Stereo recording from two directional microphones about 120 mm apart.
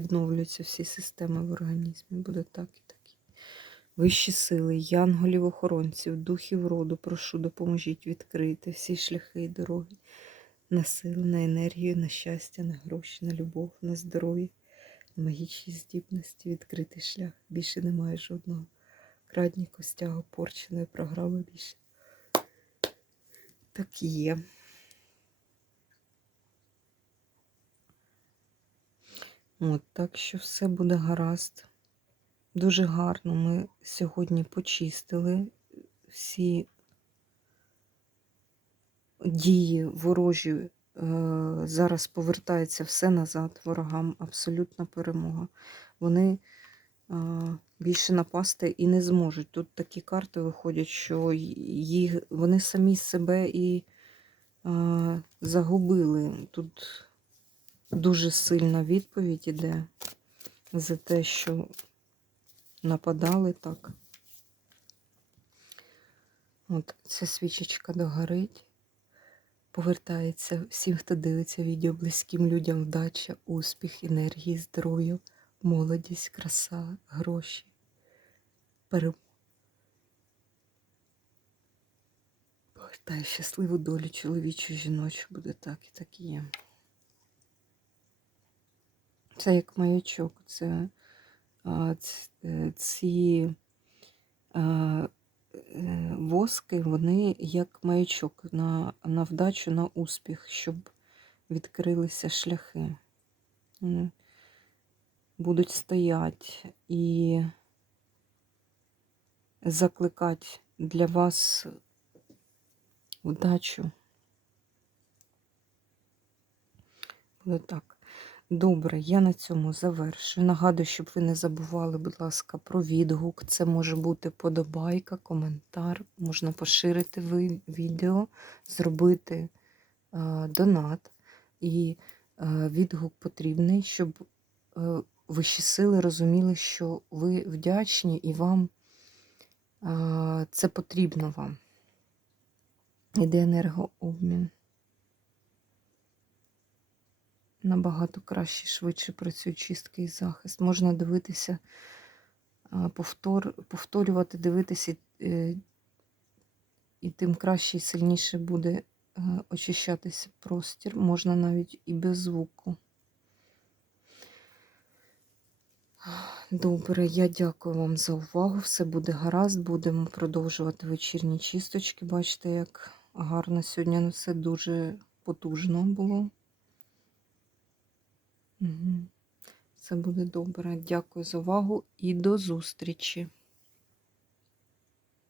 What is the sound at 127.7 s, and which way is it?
Speech, 25° right (ahead or behind).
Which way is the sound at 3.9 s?
75° right (ahead or behind).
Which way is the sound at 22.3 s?
40° right (ahead or behind).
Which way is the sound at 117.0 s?
55° right (ahead or behind).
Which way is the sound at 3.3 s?
40° right (ahead or behind).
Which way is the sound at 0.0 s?
55° right (ahead or behind).